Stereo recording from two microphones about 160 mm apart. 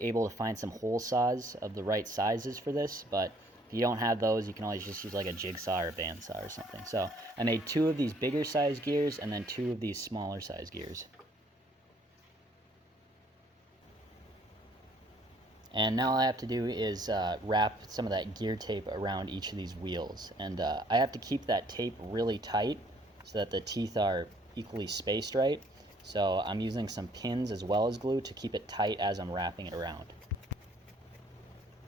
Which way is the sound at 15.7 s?
30° right (ahead or behind).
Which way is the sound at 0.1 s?
20° right (ahead or behind).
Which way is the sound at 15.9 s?
25° right (ahead or behind).